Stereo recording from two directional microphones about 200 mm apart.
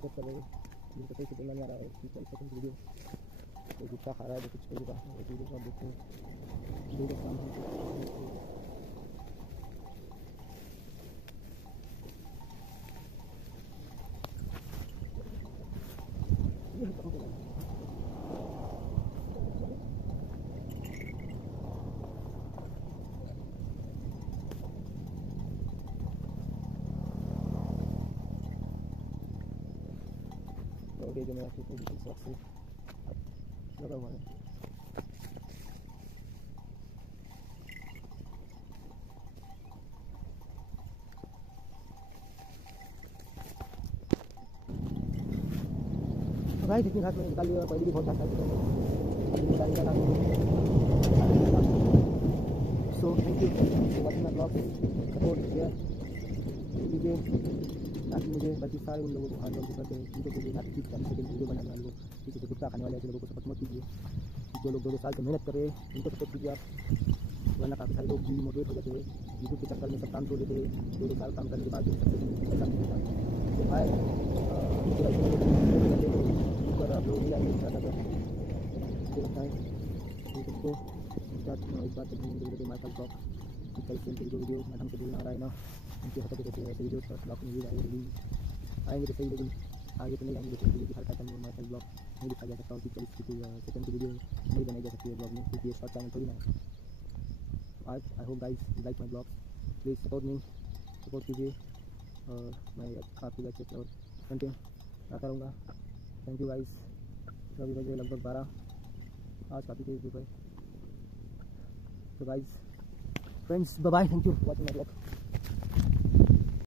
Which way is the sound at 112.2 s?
10° left (ahead or behind).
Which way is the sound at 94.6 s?
20° left (ahead or behind).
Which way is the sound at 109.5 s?
15° left (ahead or behind).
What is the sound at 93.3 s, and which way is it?
Music, 25° left (ahead or behind).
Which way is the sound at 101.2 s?
10° left (ahead or behind).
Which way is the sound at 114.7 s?
45° left (ahead or behind).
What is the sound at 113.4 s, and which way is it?
Speech, 15° left (ahead or behind).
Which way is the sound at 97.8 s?
10° left (ahead or behind).